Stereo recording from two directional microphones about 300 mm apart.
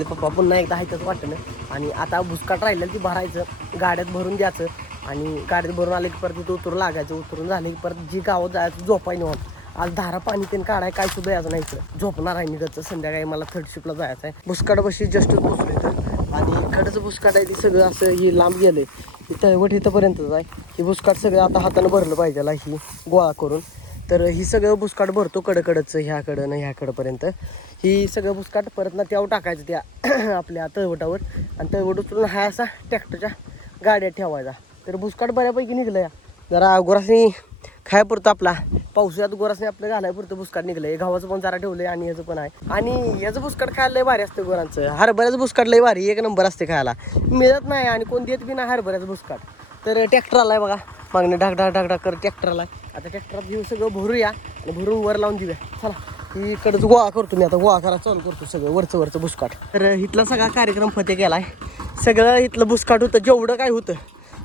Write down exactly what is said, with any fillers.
पप्पा पुन्हा एकदा हायतच वाटतं ना. आणि आता भुसकाट राहिलं ती भरायचं, गाड्यात भरून द्यायचं आणि गाड्यात भरून आलं की परत तिथं उतरून लागायचं. उतरून झालं की परत जी गावात जायचं झोपाय निवांत. आज धारा पाणी त्यांनी काढाय काय सुद्धा यायचं नाही. इकडं झोपणार आहे निघायचं. संध्याकाळी मला थर्ड शिफ्टला जायचं आहे. भुसकाटापाशी जस्टच बसलो इथं आणि इकडचं भुसकाट आहे ती सगळं असं ही लांब गेलं आहे. तळवट इथंपर्यंतच आहे. ही भुसकाट सगळं आता हातानं भरलं पाहिजे ही गोळा करून. तर ही सगळं भुसकाट भरतो कडकडचं ह्याकडं ना ह्याकडंपर्यंत. ही सगळं भुसकाट परत ना त्यावर टाकायचं त्या आपल्या तळवटावर आणि तळवट उचलून हा असा ट्रॅक्टरच्या गाड्यात ठेवायचा. तर भुसकाट बऱ्यापैकी निघलं या. जरा गोरासनी खाय पुरतं आपला पावसाळ्यात गोरासने आपलं घालाय पुरतं भुसकाट निघलं आहे. गव्हाचं पण जरा ठेवलं आहे आणि याचं पण आहे. आणि याचं भुसकाट खायला लय भारी असतं गोरांचं. हरभऱ्याचं भुसकाट लय भारी एक नंबर असते खायला. मिळत नाही आणि कोण देत बी नाही हरभऱ्याचं भुसकाट. तर ट्रॅक्टर आला आहे बघा मागणं ढाक ढाक ढाक ढाक कर ट्रॅक्टर आला आहे. आता ट्रॅक्टरात घेऊन सगळं भरूया आणि भरून वर लावून देऊया. चला ही इकडंच गोळा करतो मी आता. गोळा करायला चालू करतो सगळं वरचं वरचं भुसकाट. तर इथला सगळा कार्यक्रम फते केला आहे. सगळं इथलं भुसकाट होतं जेवढं काय होतं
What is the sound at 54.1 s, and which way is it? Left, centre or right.
Speech, centre.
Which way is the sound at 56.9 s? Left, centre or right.
Centre.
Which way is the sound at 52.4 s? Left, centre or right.
Left.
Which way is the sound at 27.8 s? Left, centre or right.
Left.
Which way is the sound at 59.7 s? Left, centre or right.
Centre.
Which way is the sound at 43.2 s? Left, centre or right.
Centre.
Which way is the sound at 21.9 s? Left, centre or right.
Centre.